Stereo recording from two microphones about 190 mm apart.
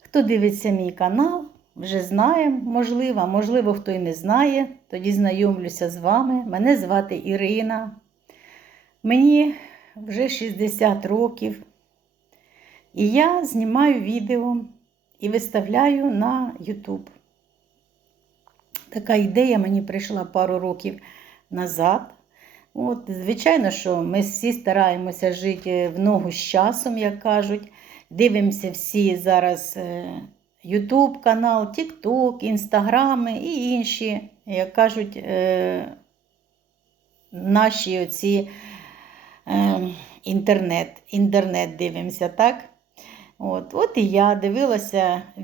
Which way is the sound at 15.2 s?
50° right (ahead or behind).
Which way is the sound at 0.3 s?
45° right (ahead or behind).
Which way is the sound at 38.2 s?
50° right (ahead or behind).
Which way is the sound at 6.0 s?
50° right (ahead or behind).